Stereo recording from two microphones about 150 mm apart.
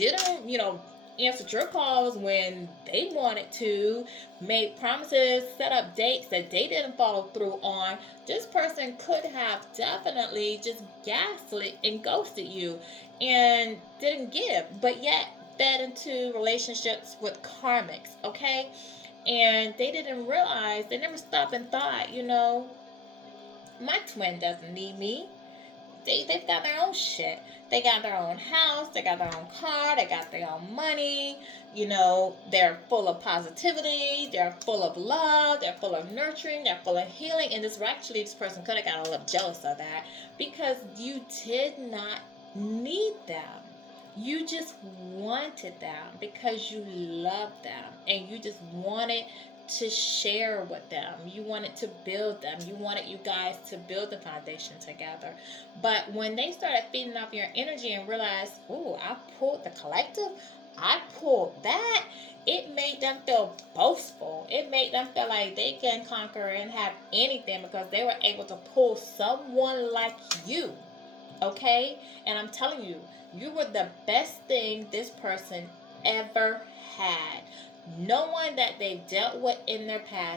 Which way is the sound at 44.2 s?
35° right (ahead or behind).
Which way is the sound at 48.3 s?
35° right (ahead or behind).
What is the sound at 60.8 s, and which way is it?
A woman's voice, 25° right (ahead or behind).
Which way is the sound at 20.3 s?
40° right (ahead or behind).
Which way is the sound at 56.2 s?
40° right (ahead or behind).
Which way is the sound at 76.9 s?
30° right (ahead or behind).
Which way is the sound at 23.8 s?
35° right (ahead or behind).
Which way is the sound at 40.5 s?
40° right (ahead or behind).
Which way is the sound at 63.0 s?
35° right (ahead or behind).